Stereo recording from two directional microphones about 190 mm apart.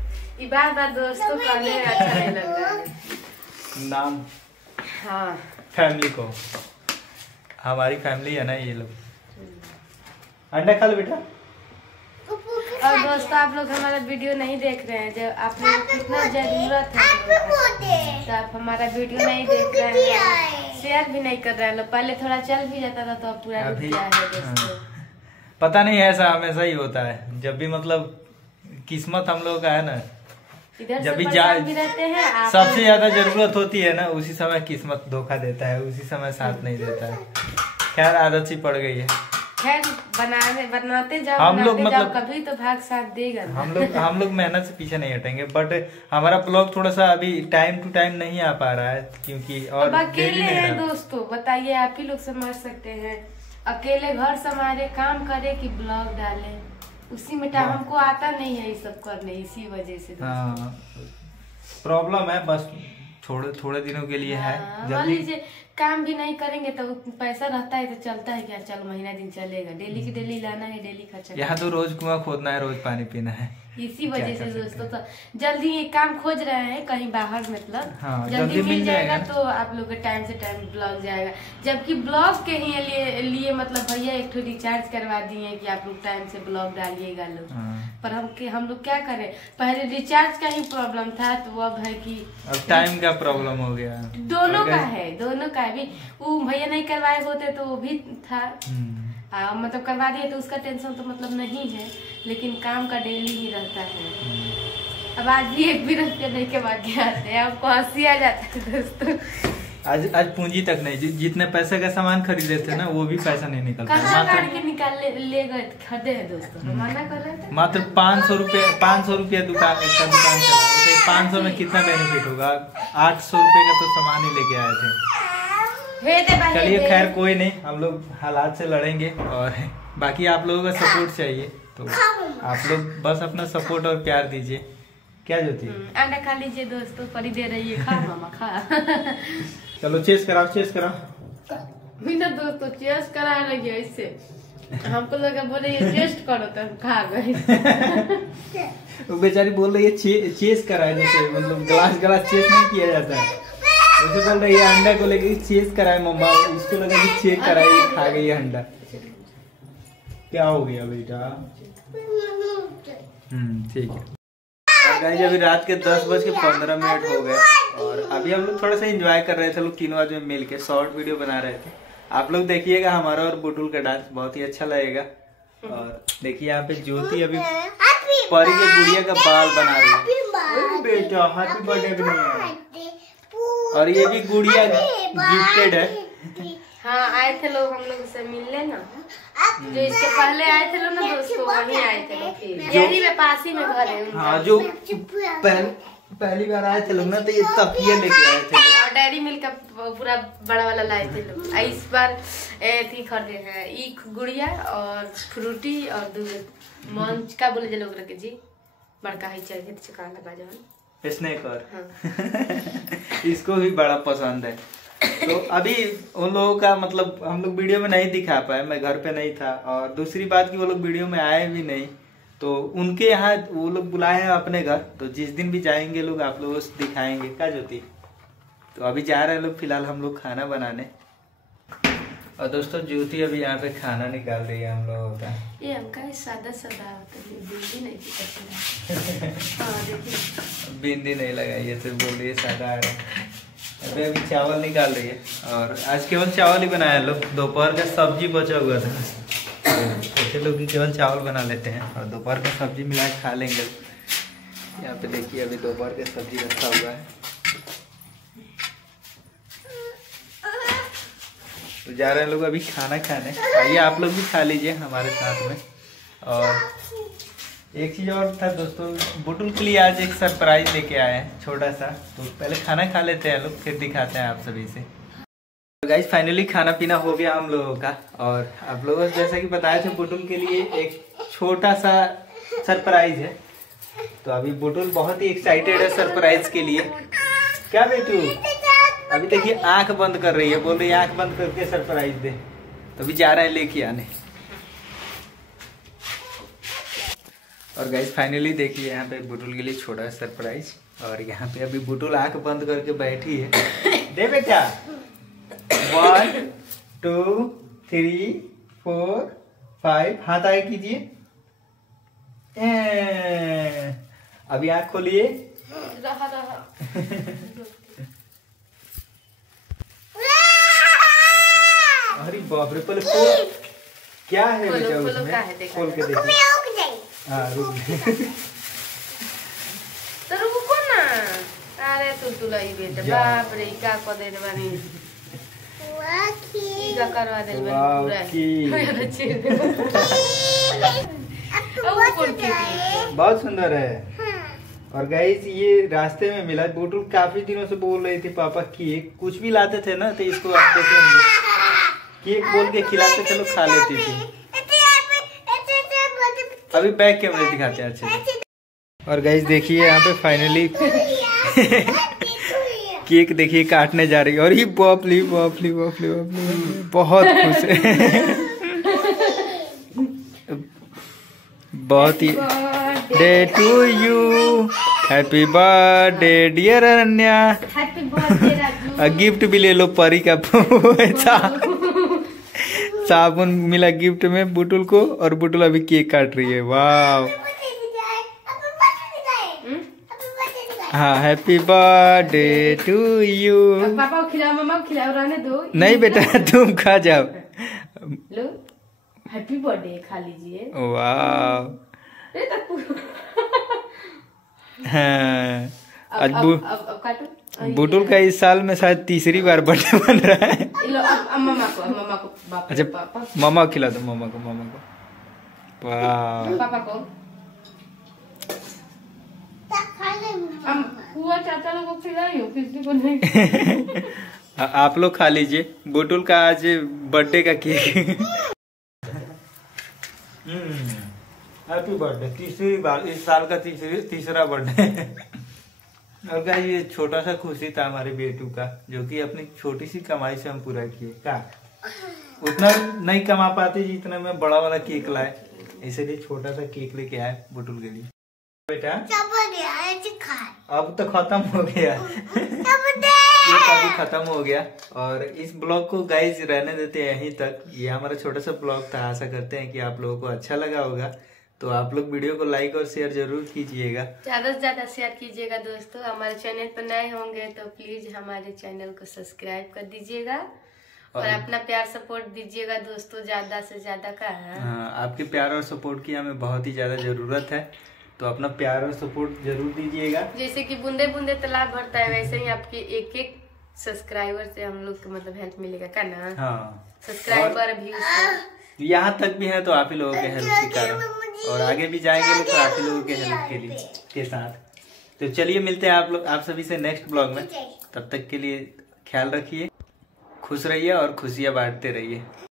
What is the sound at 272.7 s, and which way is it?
Speech, 5° left (ahead or behind).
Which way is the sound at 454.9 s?
10° left (ahead or behind).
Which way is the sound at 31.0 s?
5° left (ahead or behind).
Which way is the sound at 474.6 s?
15° left (ahead or behind).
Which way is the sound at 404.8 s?
Centre (ahead or behind).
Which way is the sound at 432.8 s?
10° left (ahead or behind).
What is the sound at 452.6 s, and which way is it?
Child singing, centre (ahead or behind).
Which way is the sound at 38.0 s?
5° left (ahead or behind).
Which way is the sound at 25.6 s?
5° left (ahead or behind).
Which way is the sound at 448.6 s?
Centre (ahead or behind).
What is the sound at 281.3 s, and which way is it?
Speech, 15° left (ahead or behind).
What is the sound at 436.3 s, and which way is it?
A man's voice, 10° left (ahead or behind).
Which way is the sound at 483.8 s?
15° right (ahead or behind).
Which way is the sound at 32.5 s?
5° left (ahead or behind).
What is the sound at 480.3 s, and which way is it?
A woman's voice, 20° right (ahead or behind).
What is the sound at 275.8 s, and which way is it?
Speech, 5° left (ahead or behind).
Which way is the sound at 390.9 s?
Centre (ahead or behind).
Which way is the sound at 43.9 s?
5° left (ahead or behind).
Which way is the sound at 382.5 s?
Centre (ahead or behind).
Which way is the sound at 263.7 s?
5° left (ahead or behind).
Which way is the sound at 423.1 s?
5° right (ahead or behind).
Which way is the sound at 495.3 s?
10° left (ahead or behind).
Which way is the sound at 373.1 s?
5° right (ahead or behind).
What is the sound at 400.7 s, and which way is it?
Speech, 5° right (ahead or behind).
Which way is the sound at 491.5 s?
10° left (ahead or behind).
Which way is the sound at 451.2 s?
10° left (ahead or behind).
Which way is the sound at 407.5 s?
5° right (ahead or behind).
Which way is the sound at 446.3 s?
20° left (ahead or behind).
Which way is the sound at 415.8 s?
Centre (ahead or behind).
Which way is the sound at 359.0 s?
Centre (ahead or behind).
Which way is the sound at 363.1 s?
Centre (ahead or behind).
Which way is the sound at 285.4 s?
10° left (ahead or behind).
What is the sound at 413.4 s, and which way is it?
Speech, centre (ahead or behind).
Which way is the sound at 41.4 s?
5° left (ahead or behind).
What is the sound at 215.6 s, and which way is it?
A man's voice, 10° left (ahead or behind).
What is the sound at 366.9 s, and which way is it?
A man's voice, centre (ahead or behind).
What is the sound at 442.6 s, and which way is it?
A man's voice, 15° left (ahead or behind).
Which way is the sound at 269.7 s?
5° left (ahead or behind).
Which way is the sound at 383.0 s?
Centre (ahead or behind).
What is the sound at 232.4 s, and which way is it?
A man's voice, 5° left (ahead or behind).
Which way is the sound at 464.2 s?
15° right (ahead or behind).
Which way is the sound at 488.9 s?
10° left (ahead or behind).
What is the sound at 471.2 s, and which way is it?
A woman's voice, 15° right (ahead or behind).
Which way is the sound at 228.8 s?
10° left (ahead or behind).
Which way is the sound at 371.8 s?
5° right (ahead or behind).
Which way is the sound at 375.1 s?
5° right (ahead or behind).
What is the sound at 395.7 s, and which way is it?
Speech, 5° right (ahead or behind).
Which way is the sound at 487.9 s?
Centre (ahead or behind).